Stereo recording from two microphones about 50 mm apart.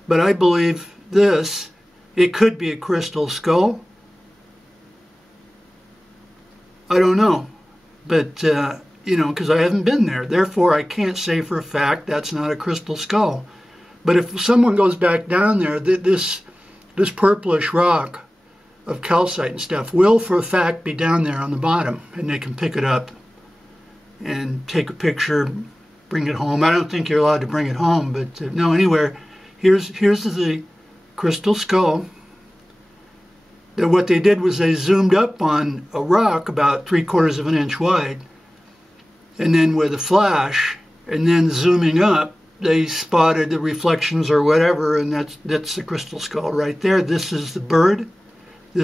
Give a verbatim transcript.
But I believe this, it could be a crystal skull. I don't know. But, uh, you know, because I haven't been there. Therefore, I can't say for a fact that's not a crystal skull. But if someone goes back down there, th this, this purplish rock of calcite and stuff will for a fact be down there on the bottom. And they can pick it up and take a picture, bring it home. I don't think you're allowed to bring it home, but uh, no, anywhere. Here's, here's the crystal skull. That what they did was they zoomed up on a rock about three quarters of an inch wide, and then with a flash, and then zooming up, they spotted the reflections or whatever, and that's that's the crystal skull right there. This is the bird.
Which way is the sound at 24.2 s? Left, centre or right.
Centre.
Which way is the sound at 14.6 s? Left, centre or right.
Right.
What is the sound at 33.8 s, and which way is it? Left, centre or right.
A man's voice, centre.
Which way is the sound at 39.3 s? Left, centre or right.
Centre.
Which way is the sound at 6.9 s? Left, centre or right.
Centre.